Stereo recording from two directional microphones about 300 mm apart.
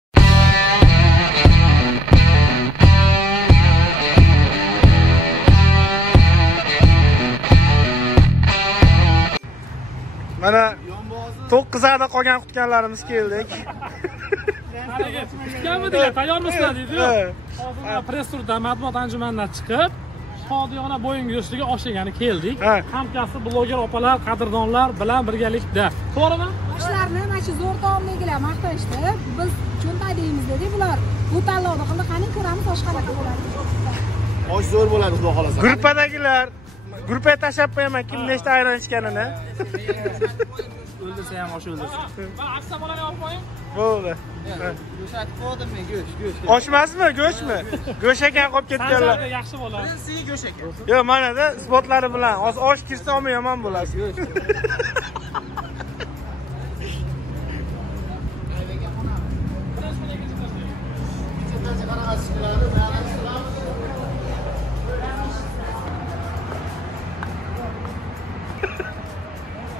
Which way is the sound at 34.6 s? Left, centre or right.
Centre.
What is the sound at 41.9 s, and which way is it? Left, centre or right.
Speech, right.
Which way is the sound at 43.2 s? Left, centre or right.
Centre.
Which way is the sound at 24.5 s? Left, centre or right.
Centre.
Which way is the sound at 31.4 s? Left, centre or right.
Centre.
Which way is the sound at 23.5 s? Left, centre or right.
Centre.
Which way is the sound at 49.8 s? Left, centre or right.
Centre.